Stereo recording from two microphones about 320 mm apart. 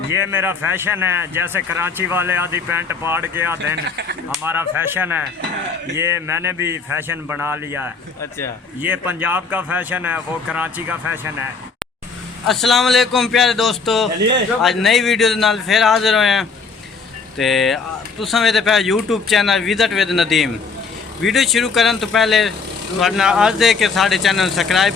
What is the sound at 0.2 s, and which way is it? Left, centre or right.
Speech, centre.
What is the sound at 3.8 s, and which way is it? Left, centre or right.
Speech, right.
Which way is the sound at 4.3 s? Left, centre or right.
Centre.